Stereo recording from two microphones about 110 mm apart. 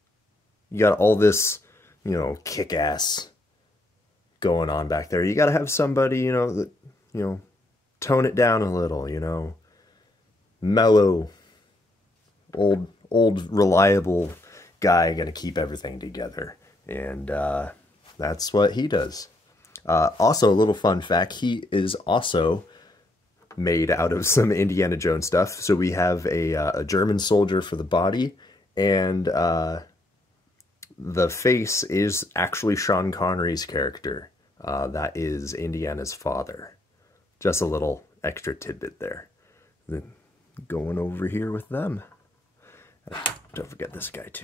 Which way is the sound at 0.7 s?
25° left (ahead or behind).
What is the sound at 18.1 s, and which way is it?
Speech, 35° left (ahead or behind).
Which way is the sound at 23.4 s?
30° left (ahead or behind).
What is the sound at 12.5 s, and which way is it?
Speech, 45° left (ahead or behind).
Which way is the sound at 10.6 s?
40° left (ahead or behind).